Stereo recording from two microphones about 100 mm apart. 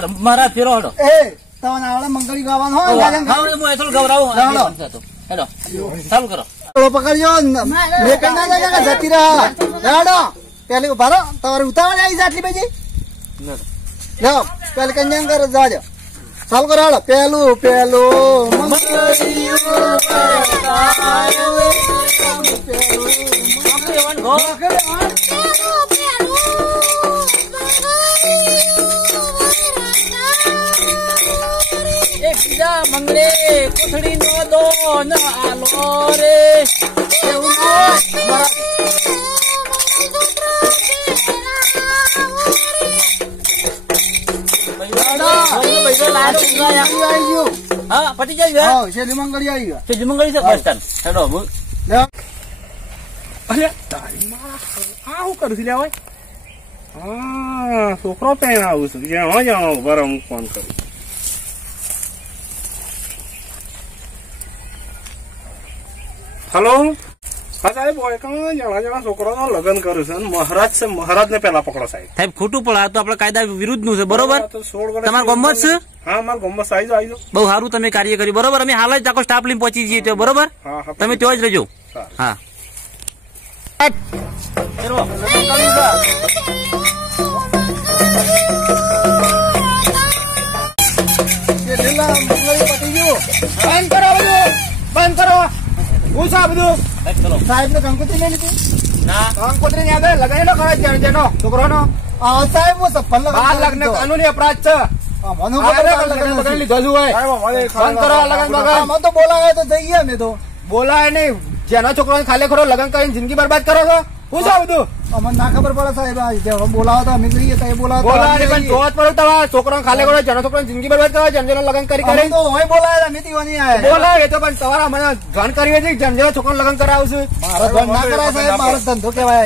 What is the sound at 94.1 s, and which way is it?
Chicken, 40° left (ahead or behind).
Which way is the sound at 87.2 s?
15° right (ahead or behind).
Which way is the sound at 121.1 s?
20° left (ahead or behind).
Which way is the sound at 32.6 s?
5° right (ahead or behind).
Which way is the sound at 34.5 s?
10° right (ahead or behind).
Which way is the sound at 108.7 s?
10° right (ahead or behind).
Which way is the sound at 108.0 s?
40° left (ahead or behind).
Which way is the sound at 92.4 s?
15° left (ahead or behind).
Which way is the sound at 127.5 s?
5° right (ahead or behind).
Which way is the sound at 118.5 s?
35° left (ahead or behind).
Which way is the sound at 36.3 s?
15° right (ahead or behind).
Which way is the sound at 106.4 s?
40° left (ahead or behind).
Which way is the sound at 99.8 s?
35° left (ahead or behind).